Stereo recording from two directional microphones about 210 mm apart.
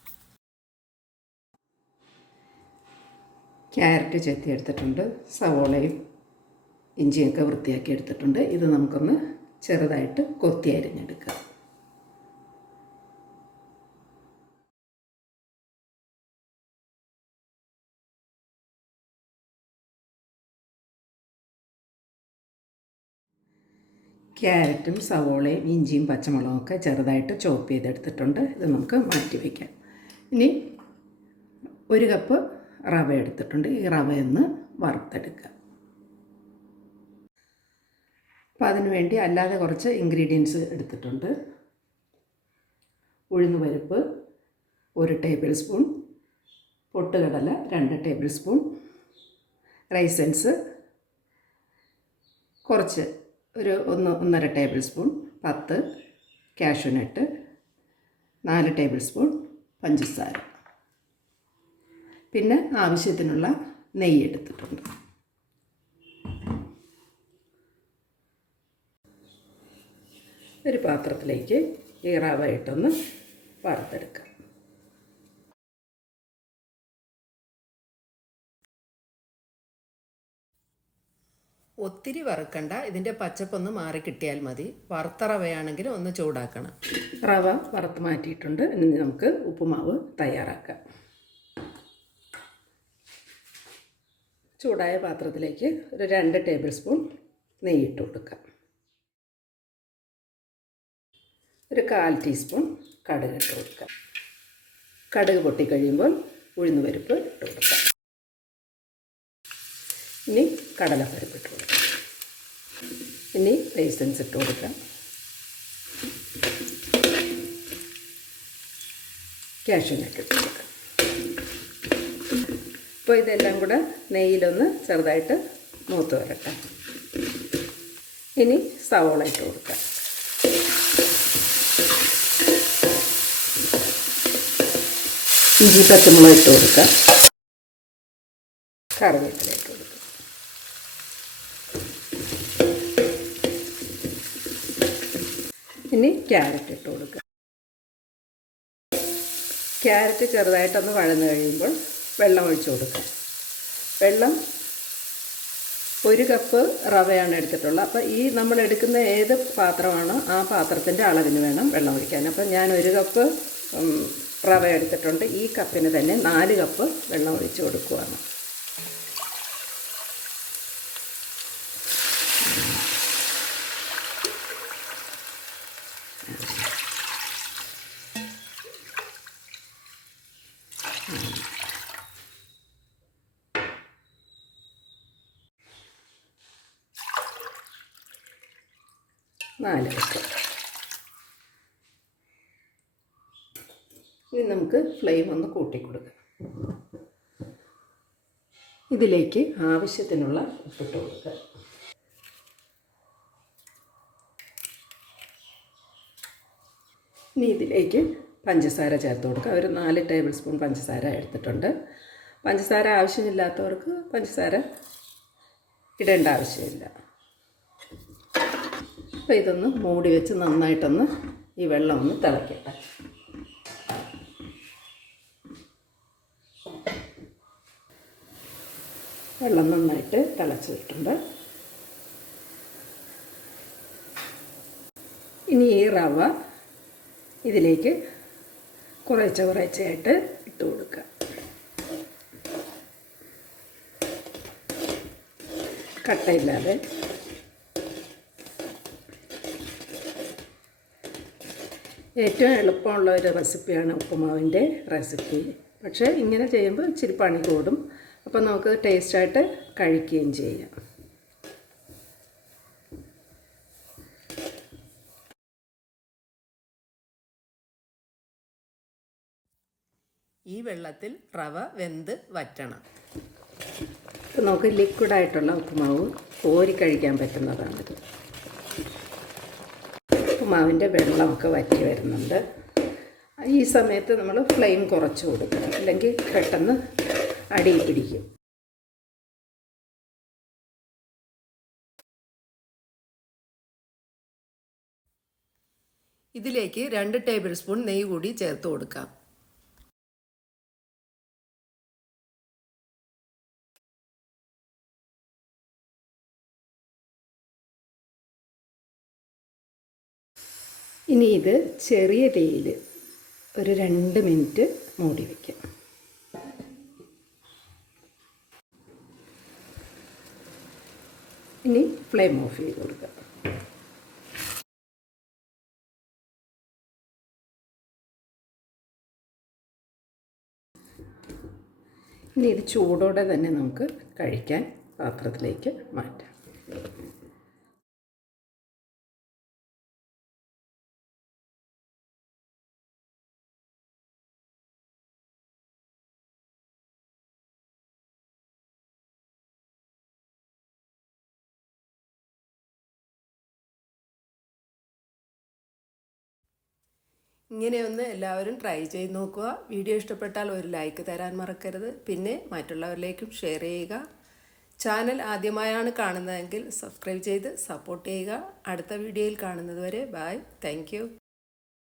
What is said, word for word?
Carrot ചെത്തി എടുത്തിട്ടുണ്ട്, സവോളയും ഇഞ്ചിയൊക്കെ വൃത്തിയാക്കി എടുത്തിട്ടുണ്ട്. ഇത് നമുക്കൊന്ന് ചെറുതായിട്ട് കൊത്തി അരിഞ്ഞെടുക്കാം. ക്യാരറ്റും സവോളയും ഇഞ്ചിയും പച്ചമുളകും ഒക്കെ ചെറുതായിട്ട് ചോപ്പ് ചെയ്തെടുത്തിട്ടുണ്ട്. ഇത് നമുക്ക് മാറ്റി വയ്ക്കാം. ഇനി ഒരു കപ്പ് റവ എടുത്തിട്ടുണ്ട്. ഈ റവയൊന്ന് വറുത്തെടുക്കുക. അപ്പോൾ അതിനുവേണ്ടി അല്ലാതെ കുറച്ച് ഇൻഗ്രീഡിയൻസ് എടുത്തിട്ടുണ്ട്. ഉഴുന്നുപരിപ്പ് ഒരു ടേബിൾ സ്പൂൺ, പൊട്ടുകടല രണ്ട് ടേബിൾ സ്പൂൺ, റൈസൻസ് കുറച്ച് ഒരു ഒന്ന് ഒന്നര ടേബിൾ സ്പൂൺ, പത്ത് കാഷ്യൂനട്ട്, നാല് ടേബിൾ സ്പൂൺ പഞ്ചസാര, പിന്നെ ആവശ്യത്തിനുള്ള നെയ്യ് എടുത്തിട്ടുണ്ട്. ഒരു പാത്രത്തിലേക്ക് ഈ റവ ഇട്ടൊന്ന് വറുത്തെടുക്കാം. ഒത്തിരി വറുക്കണ്ട, ഇതിൻ്റെ പച്ചപ്പൊന്ന് മാറി കിട്ടിയാൽ മതി. വറുത്ത റവയാണെങ്കിൽ ഒന്ന് ചൂടാക്കണം. റവ വറുത്ത് മാറ്റിയിട്ടുണ്ട്. ഇനി നമുക്ക് ഉപ്പുമാവ് തയ്യാറാക്കാം. ചൂടായ പാത്രത്തിലേക്ക് ഒരു രണ്ട് ടേബിൾ സ്പൂൺ നെയ്യിട്ട് കൊടുക്കാം. ഒരു കാൽ ടീസ്പൂൺ കടുക് ഇട്ട് കൊടുക്കാം. കടുക് പൊട്ടിക്കഴിയുമ്പോൾ ഉഴുന്നുപരിപ്പ് ഇട്ട് കൊടുക്കാം. ഇനി കടലപ്പരിപ്പ് ഇട്ട് കൊടുക്കാം. ഇനി റൈസൻസ് ഇട്ട് കൊടുക്കാം. കാഷ്യൂനട്ട് ഇട്ട് കൊടുക്കാം. അപ്പോൾ ഇതെല്ലാം കൂടെ നെയ്യിലൊന്ന് ചെറുതായിട്ട് മൂത്ത് വരട്ടെ. ഇനി സവോള ഇട്ട് കൊടുക്കാം. ഇഞ്ചി പച്ചമുളക് ഇട്ട് കൊടുക്കാം. കറിവേപ്പില ഇട്ട് കൊടുക്കാം. ഇനി ക്യാരറ്റ് ഇട്ട് കൊടുക്കുക. ക്യാരറ്റ് ചെറുതായിട്ടൊന്ന് വഴന്ന് കഴിയുമ്പോൾ വെള്ളം ഒഴിച്ച് കൊടുക്കാം. വെള്ളം ഒരു കപ്പ് റവയാണ് എടുത്തിട്ടുള്ളത്. അപ്പോൾ ഈ നമ്മൾ എടുക്കുന്ന ഏത് പാത്രമാണോ ആ പാത്രത്തിൻ്റെ അളവിന് വേണം വെള്ളം ഒഴിക്കാൻ. അപ്പോൾ ഞാൻ ഒരു കപ്പ് റവ എടുത്തിട്ടുണ്ട്. ഈ കപ്പിന് തന്നെ നാല് കപ്പ് വെള്ളം ഒഴിച്ച് കൊടുക്കുകയാണ്. നാല് കപ്പ്. ഇനി നമുക്ക് ഫ്ലെയിം ഒന്ന് കൂട്ടി കൊടുക്കാം. ഇതിലേക്ക് ആവശ്യത്തിനുള്ള ഉപ്പിട്ട് കൊടുക്കുക. ഇനി ഇതിലേക്ക് പഞ്ചസാര ചേർത്ത് കൊടുക്കുക. ഒരു നാല് ടേബിൾ സ്പൂൺ പഞ്ചസാര എടുത്തിട്ടുണ്ട്. പഞ്ചസാര ആവശ്യമില്ലാത്തവർക്ക് പഞ്ചസാര ഇടേണ്ട ആവശ്യമില്ല. അപ്പോൾ ഇതൊന്ന് മൂടി വെച്ച് നന്നായിട്ടൊന്ന് ഈ വെള്ളം ഒന്ന് തിളയ്ക്കട്ടെ. വെള്ളം നന്നായിട്ട് തിളച്ചിട്ടുണ്ട്. ഇനി ഈ റവ ഇതിലേക്ക് കുറേശ്ശെ കുറേശ്ശെയായിട്ട് ഇട്ട് കൊടുക്കുക. കട്ടയില്ലാതെ. ഏറ്റവും എളുപ്പമുള്ള ഒരു റെസിപ്പിയാണ് ഉപ്പുമാവിൻ്റെ റെസിപ്പി. പക്ഷേ ഇങ്ങനെ ചെയ്യുമ്പോൾ ഇച്ചിരി പണി കൂടും. അപ്പോൾ നമുക്ക് ടേസ്റ്റായിട്ട് കഴിക്കുകയും ചെയ്യാം. ഈ വെള്ളത്തിൽ റവ വെന്ത് വറ്റണം. അപ്പോൾ നമുക്ക് ലിക്വിഡായിട്ടുള്ള ഉപ്പുമാവ് കോരി കഴിക്കാൻ പറ്റുന്നതാണിത്. ഉപ്പുമാവിൻ്റെ വെള്ളമൊക്കെ വറ്റി വരുന്നുണ്ട്. ഈ സമയത്ത് നമ്മൾ ഫ്ലെയിം കുറച്ച് കൊടുക്കണം, അല്ലെങ്കിൽ പെട്ടെന്ന് അടിയിൽ പിടിക്കും. ഇതിലേക്ക് രണ്ട് ടേബിൾ സ്പൂൺ നെയ്യ് കൂടി ചേർത്ത് കൊടുക്കാം. ഇനി ഇത് ചെറിയ തീയിൽ ഒരു രണ്ട് മിനിറ്റ് മൂടി വയ്ക്കാം. ഇനി ഫ്ലെയിം ഓഫ് ചെയ്ത് കൊടുക്കുക. ഇനി ഇത് ചൂടോടെ തന്നെ നമുക്ക് കഴിക്കാൻ പാത്രത്തിലേക്ക് മാറ്റാം. ഇങ്ങനെയൊന്ന് എല്ലാവരും ട്രൈ ചെയ്ത് നോക്കുക. വീഡിയോ ഇഷ്ടപ്പെട്ടാൽ ഒരു ലൈക്ക് തരാൻ മറക്കരുത്. പിന്നെ മറ്റുള്ളവരിലേക്കും ഷെയർ ചെയ്യുക. ചാനൽ ആദ്യമായാണ് കാണുന്നതെങ്കിൽ സബ്സ്ക്രൈബ് ചെയ്ത് സപ്പോർട്ട് ചെയ്യുക. അടുത്ത വീഡിയോയിൽ കാണുന്നത് വരെ ബൈ. Thank you.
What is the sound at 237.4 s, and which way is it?
A woman's voice, 45° left (ahead or behind).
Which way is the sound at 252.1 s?
45° left (ahead or behind).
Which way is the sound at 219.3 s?
45° left (ahead or behind).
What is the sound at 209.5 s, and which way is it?
Speech, 45° left (ahead or behind).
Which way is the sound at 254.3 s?
45° left (ahead or behind).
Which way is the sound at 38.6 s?
45° left (ahead or behind).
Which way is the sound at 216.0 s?
45° left (ahead or behind).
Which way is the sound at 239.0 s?
45° left (ahead or behind).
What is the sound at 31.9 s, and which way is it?
A woman's voice, 45° left (ahead or behind).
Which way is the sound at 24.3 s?
50° left (ahead or behind).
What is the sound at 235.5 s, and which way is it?
A woman's voice, 45° left (ahead or behind).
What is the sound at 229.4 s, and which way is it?
Speech, 35° left (ahead or behind).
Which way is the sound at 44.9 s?
40° left (ahead or behind).